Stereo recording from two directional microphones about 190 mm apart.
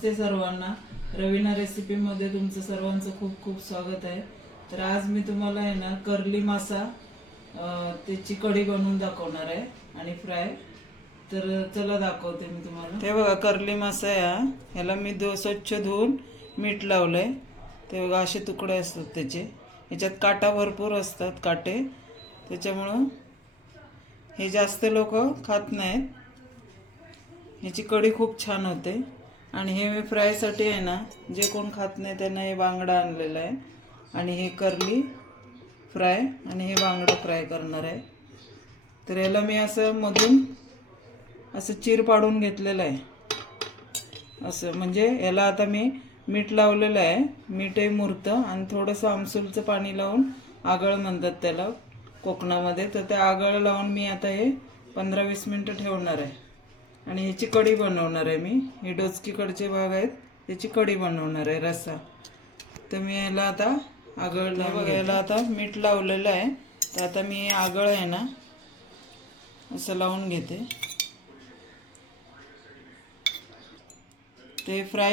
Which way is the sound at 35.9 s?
50° left (ahead or behind).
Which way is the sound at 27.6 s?
40° left (ahead or behind).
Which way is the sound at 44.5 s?
65° left (ahead or behind).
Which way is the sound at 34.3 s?
45° left (ahead or behind).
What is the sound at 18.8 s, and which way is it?
Speech, 40° left (ahead or behind).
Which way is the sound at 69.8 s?
35° left (ahead or behind).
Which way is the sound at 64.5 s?
35° left (ahead or behind).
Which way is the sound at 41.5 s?
65° left (ahead or behind).